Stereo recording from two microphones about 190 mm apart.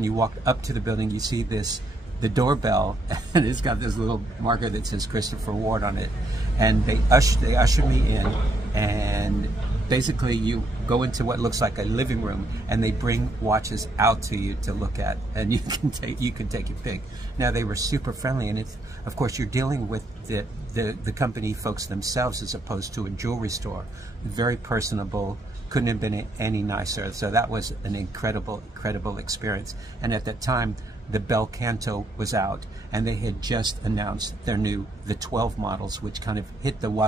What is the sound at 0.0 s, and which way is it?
Speech, 15° right (ahead or behind).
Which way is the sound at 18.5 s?
15° right (ahead or behind).